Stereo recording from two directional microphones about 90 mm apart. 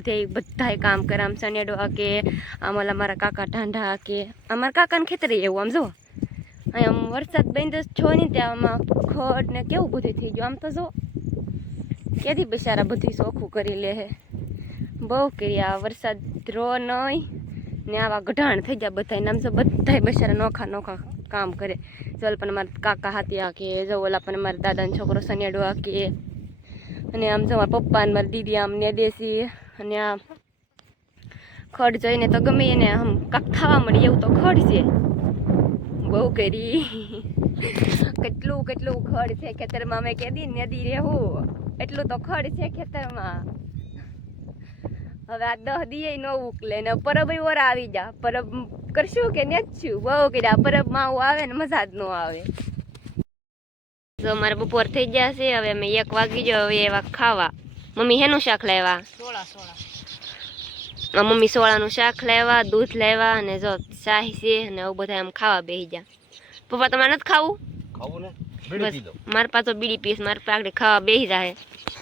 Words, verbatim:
તે બધાય કામ કરે. આમ સનેડો કે આમ ઓલા મારા કાકા ઢાંઢા કે અમારા કાકાને ખેતરે એવું આમ જો આમ વરસાદ બંધ છો નહીં ત્યાં આમાં ખડ ને કેવું બધું થઈ ગયું. આમ તો જો ક્યાંથી બિચારા બધું ચોખ્ખું કરી લે હે. બહુ કરી આ વરસાદ રો નહીં ને આવા ગઢાણ થઈ જાય બધા. આમ જો બધા બિચારા નોખા નોખા કામ કરે. જો પણ મારા કાકા હાથિયા કે જો ઓલા પણ મારા દાદાનો છોકરો સનેડો કે અને આમ જો મારા પપ્પા ને મારી દીદી આમ ને દેશી અને આ ખડ જોઈને તો ગમે એને આમ કાંક થવા મળે એવું તો ખડ છે. બહુ કરી કેટલું કેટલું ખડ છે ખેતરમાં. અમે કેદી નદી રહેવું એટલું તો ખડ છે ખેતરમાં. હવે આ દહ દીએ ન ઉકલે ને પરબ ઓરા આવી જા. પરબ કરશું કે નેચશું. બહુ કર્યા પરબમાં આવું આવે ને મજા જ ન આવે. જો મારે બપોર થઈ ગયા છે. હવે અમે એક વાગી જાવ હવે એવા ખાવા. મમ્મી હેનું શાક લાવ્યા? સોળા સોળા મમ્મી સોળાનું શાક લાવ્યા, દૂધ લાવ્યા અને જો શાહી છે અને એવું બધા એમ ખાવા બેસી જા. પપ્પા તમારે નથી ખાવું? ખાવું ને બસ મારા પાસે બીડી પીસ મારા પાસે ખાવા બેસી જાય.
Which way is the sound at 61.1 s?
10° left (ahead or behind).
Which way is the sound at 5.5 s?
5° right (ahead or behind).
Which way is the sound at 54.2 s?
10° right (ahead or behind).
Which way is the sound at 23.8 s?
30° right (ahead or behind).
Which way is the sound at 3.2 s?
40° right (ahead or behind).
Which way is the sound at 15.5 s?
15° right (ahead or behind).